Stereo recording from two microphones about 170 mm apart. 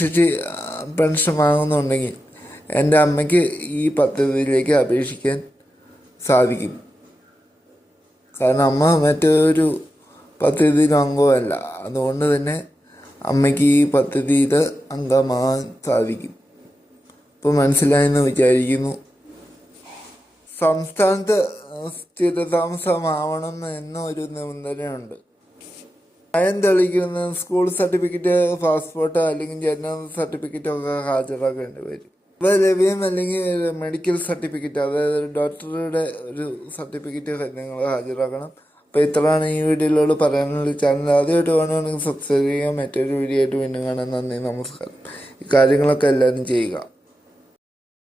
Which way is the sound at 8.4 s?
15° left (ahead or behind).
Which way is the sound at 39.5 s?
10° left (ahead or behind).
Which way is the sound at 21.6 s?
30° left (ahead or behind).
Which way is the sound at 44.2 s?
10° left (ahead or behind).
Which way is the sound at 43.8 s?
25° left (ahead or behind).